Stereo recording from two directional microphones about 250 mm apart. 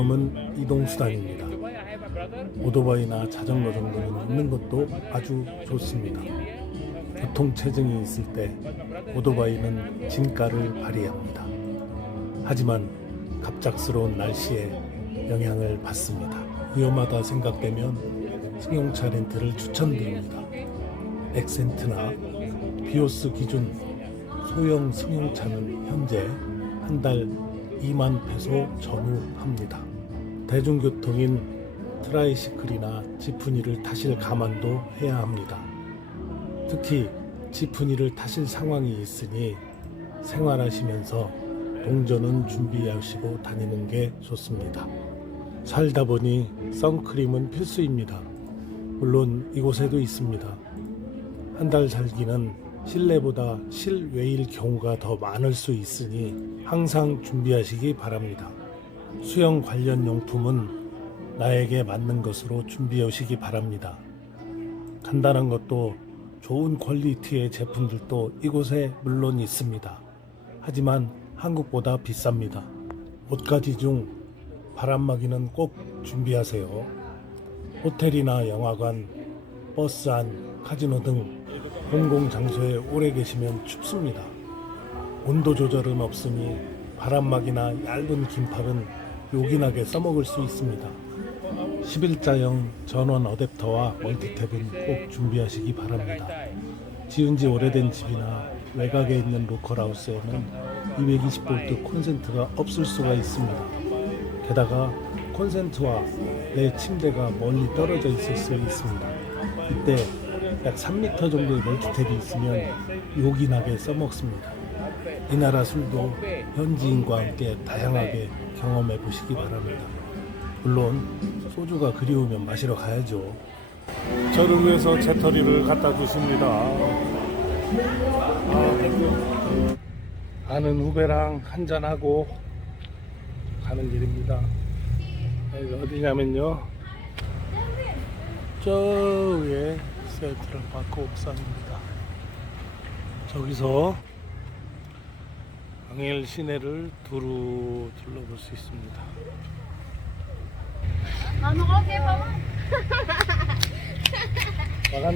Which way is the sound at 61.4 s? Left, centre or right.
Left.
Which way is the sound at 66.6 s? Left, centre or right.
Left.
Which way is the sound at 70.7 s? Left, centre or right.
Left.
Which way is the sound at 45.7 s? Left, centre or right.
Left.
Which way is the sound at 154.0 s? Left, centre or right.
Right.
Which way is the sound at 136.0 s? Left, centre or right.
Centre.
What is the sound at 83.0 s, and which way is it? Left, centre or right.
A man's voice, left.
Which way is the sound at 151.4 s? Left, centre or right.
Centre.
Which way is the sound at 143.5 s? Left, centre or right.
Centre.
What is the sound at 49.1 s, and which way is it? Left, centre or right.
Speech, left.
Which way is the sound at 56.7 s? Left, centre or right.
Left.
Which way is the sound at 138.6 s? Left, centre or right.
Centre.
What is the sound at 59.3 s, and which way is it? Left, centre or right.
Speech, left.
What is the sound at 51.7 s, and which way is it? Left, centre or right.
Speech, left.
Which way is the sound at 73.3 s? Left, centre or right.
Left.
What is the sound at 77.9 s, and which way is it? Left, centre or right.
A man's voice, left.